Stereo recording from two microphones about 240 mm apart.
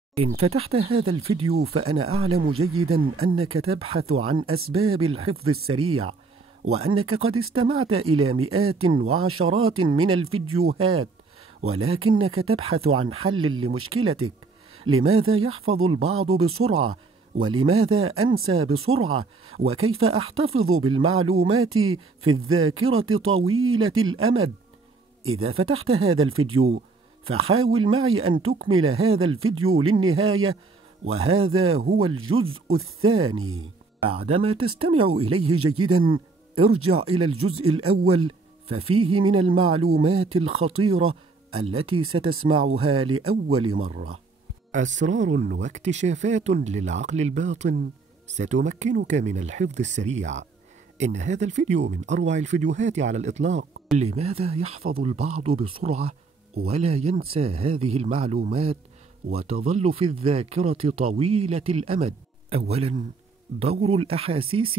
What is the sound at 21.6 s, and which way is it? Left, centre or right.
Speech, right.